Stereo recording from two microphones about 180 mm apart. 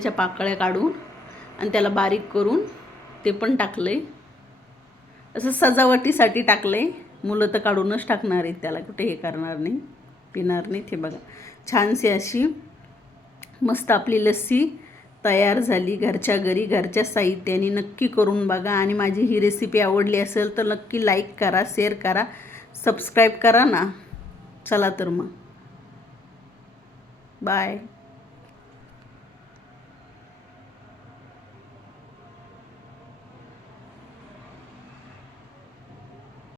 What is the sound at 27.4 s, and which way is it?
A woman's voice, 15° left (ahead or behind).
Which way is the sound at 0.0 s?
5° left (ahead or behind).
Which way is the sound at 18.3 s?
10° left (ahead or behind).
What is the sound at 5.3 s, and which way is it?
A woman's voice, 10° left (ahead or behind).